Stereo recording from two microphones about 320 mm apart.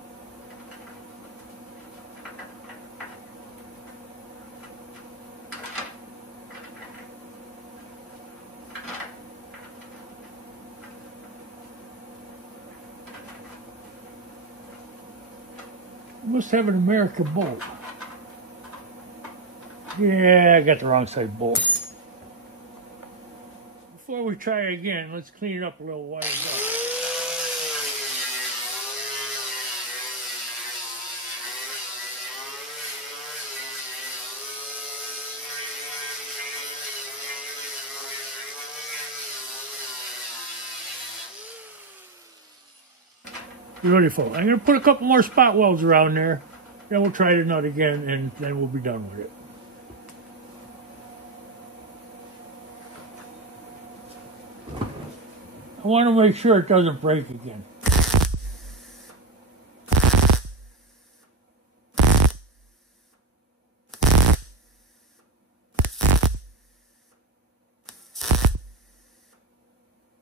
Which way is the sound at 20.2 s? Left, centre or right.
Right.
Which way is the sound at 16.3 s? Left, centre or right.
Right.